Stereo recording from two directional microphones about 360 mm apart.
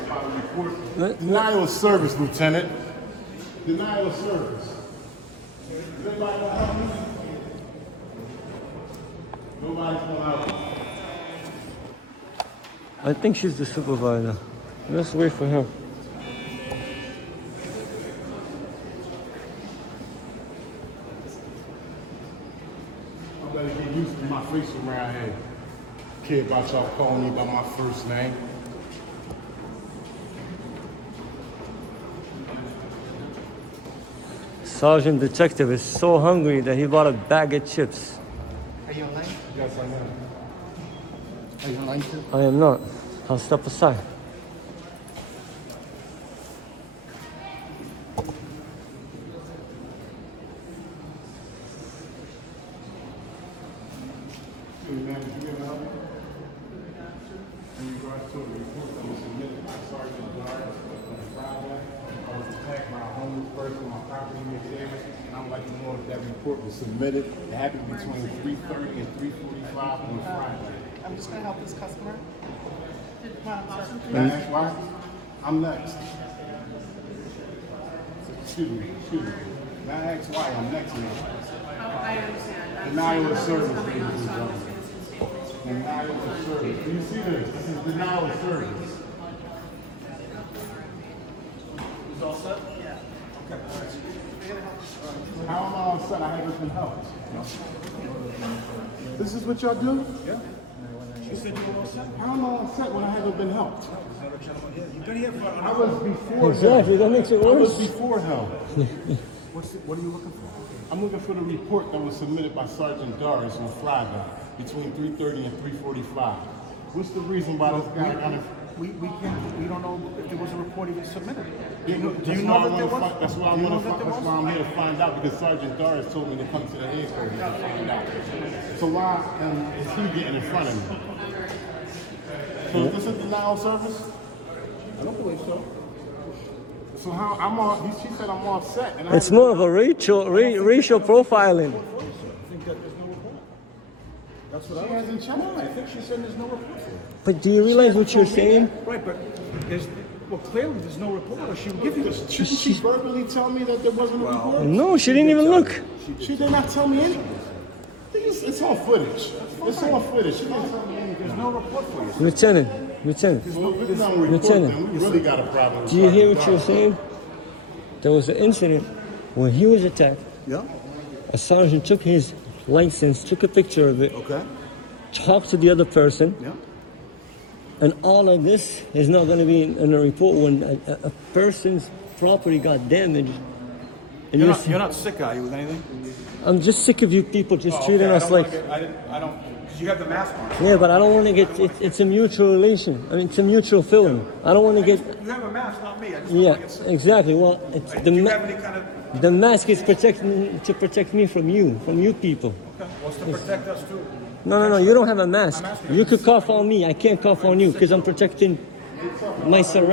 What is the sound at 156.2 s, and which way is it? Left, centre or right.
A man's voice, centre.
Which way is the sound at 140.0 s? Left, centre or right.
Centre.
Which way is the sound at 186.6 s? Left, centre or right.
Centre.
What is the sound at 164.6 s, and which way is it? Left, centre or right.
A man's voice, right.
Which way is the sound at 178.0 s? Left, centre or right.
Centre.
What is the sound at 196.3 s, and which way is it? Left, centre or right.
A man's voice, centre.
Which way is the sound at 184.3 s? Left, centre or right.
Centre.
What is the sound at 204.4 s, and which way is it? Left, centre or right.
A man's voice, centre.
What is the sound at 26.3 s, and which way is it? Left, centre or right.
Speech, right.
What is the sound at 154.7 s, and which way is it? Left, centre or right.
Speech, centre.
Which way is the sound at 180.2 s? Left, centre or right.
Left.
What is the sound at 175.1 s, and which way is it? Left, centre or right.
A man's voice, centre.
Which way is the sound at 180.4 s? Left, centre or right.
Centre.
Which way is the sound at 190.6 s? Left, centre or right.
Centre.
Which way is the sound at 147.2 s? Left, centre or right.
Centre.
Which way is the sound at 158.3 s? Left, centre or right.
Centre.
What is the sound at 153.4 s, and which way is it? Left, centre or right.
Speech, right.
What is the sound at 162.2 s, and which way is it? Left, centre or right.
A man's voice, centre.